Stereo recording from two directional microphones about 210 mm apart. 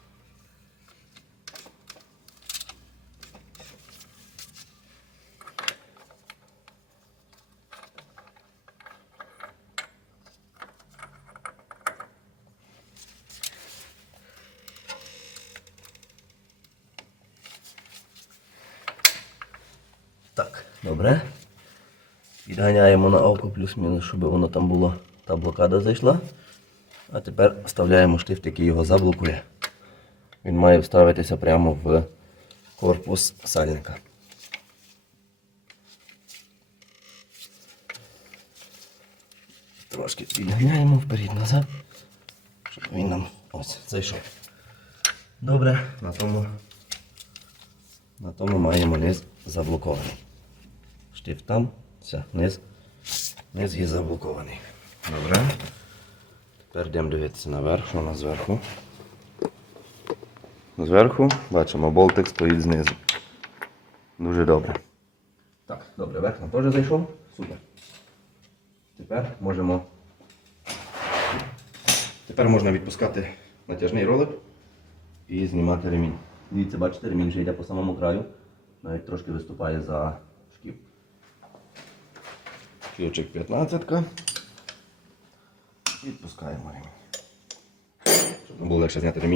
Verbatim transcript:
Так, добре. Підганяємо на око плюс-мінус, щоб воно там було, та блокада зайшла. А тепер вставляємо штифт, який його заблокує. Він має вставитися прямо в корпус сальника. Трошки підганяємо вперед-назад, щоб він нам ось зайшов. Добре, на тому, на тому маємо низ заблокований. Штифт там, все, низ, низ є заблокований. Добре. Тепер йдемо дивитися наверх, що у нас зверху. Зверху бачимо, болтик стоїть знизу. Дуже добре. Так, добре, верх нам теж зайшов. Супер. Тепер можемо Тепер можна відпускати натяжний ролик і знімати ремінь. Дивіться, бачите, ремінь вже йде по самому краю, навіть трошки виступає за шків. Шківчик п'ятнадцятка. Відпускаємо ремінь. Щоб було легше зняти ремінь.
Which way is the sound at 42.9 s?
25° left (ahead or behind).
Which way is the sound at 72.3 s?
50° left (ahead or behind).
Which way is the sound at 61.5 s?
20° left (ahead or behind).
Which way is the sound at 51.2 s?
25° left (ahead or behind).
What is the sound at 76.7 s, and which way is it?
Speech, 20° left (ahead or behind).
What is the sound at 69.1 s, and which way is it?
A man's voice, 15° left (ahead or behind).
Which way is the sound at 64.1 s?
10° left (ahead or behind).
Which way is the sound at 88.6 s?
60° left (ahead or behind).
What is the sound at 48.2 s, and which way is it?
Speech, 30° left (ahead or behind).